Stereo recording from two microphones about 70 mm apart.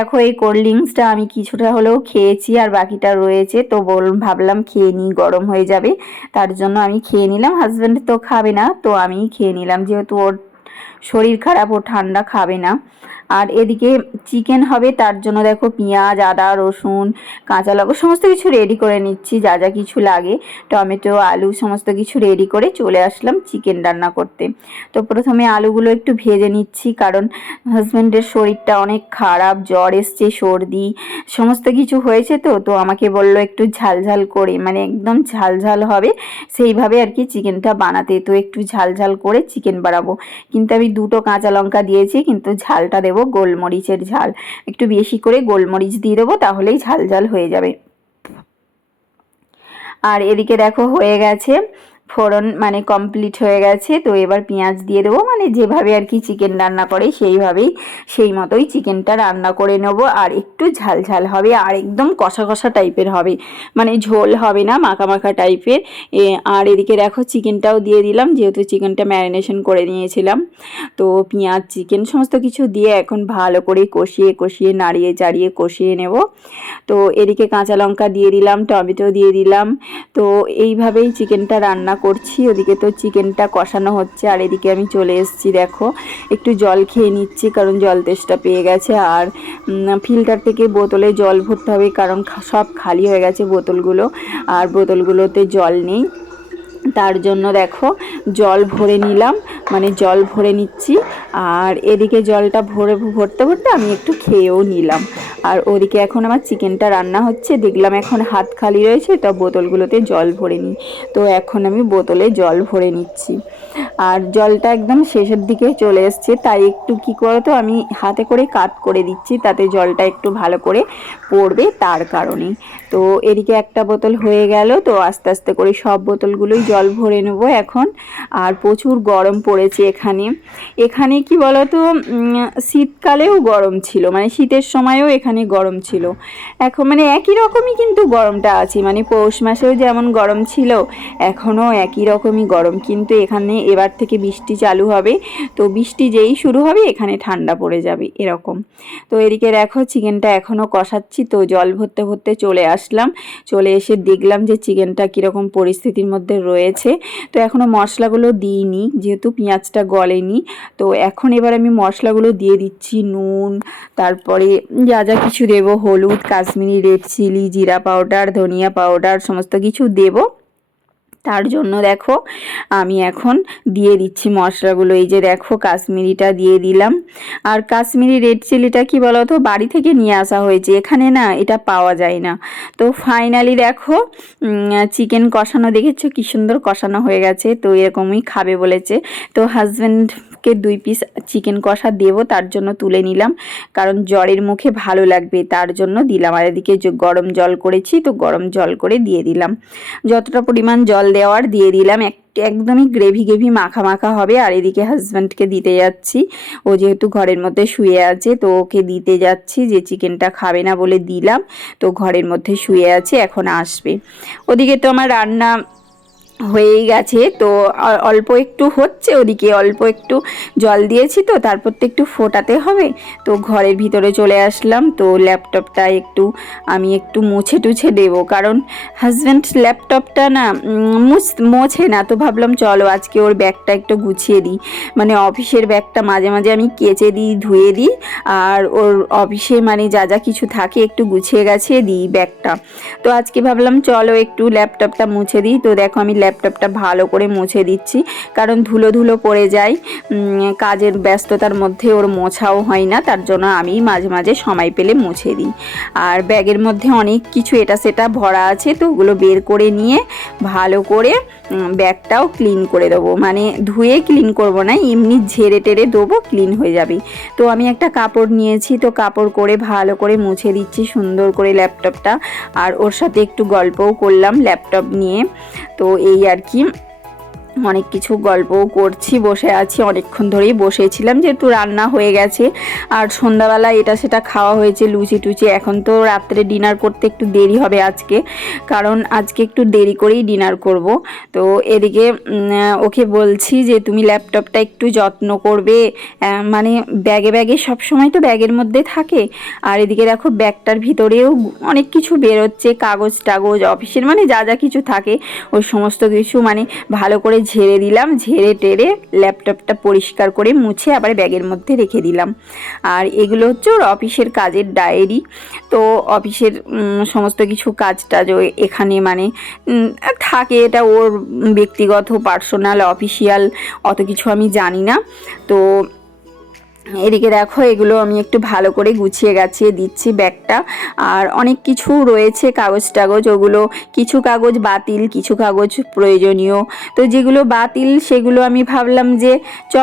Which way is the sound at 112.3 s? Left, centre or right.
Left.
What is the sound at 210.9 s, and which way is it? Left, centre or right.
Speech, left.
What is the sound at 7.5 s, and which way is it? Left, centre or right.
A woman's voice, left.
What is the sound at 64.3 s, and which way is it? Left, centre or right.
A woman's voice, centre.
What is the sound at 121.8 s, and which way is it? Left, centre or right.
Speech, left.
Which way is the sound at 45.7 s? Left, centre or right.
Centre.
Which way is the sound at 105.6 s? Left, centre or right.
Centre.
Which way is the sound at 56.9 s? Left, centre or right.
Left.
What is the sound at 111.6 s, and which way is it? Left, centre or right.
Speech, left.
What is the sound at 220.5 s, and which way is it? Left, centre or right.
Speech, left.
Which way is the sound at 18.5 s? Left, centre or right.
Left.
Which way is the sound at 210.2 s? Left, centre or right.
Centre.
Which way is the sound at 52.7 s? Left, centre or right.
Centre.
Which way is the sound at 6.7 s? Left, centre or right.
Left.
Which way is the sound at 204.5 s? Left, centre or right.
Left.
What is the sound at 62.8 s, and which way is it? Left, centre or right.
A woman's voice, left.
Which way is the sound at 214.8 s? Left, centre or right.
Centre.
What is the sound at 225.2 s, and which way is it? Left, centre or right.
Speech, left.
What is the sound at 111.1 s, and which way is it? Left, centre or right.
Speech, left.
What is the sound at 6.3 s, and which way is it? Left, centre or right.
A woman's voice, left.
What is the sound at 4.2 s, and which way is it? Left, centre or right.
A woman's voice, left.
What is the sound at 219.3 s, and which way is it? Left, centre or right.
Speech, left.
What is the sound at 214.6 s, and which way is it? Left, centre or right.
Speech, left.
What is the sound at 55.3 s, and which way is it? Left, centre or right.
A woman's voice, left.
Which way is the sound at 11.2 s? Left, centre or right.
Left.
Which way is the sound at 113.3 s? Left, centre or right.
Left.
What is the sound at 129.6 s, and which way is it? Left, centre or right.
Speech, left.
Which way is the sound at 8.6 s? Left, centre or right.
Left.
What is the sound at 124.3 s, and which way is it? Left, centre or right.
Speech, left.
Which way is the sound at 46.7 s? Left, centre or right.
Left.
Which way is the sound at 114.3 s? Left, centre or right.
Left.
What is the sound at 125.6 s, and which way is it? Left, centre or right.
Speech, left.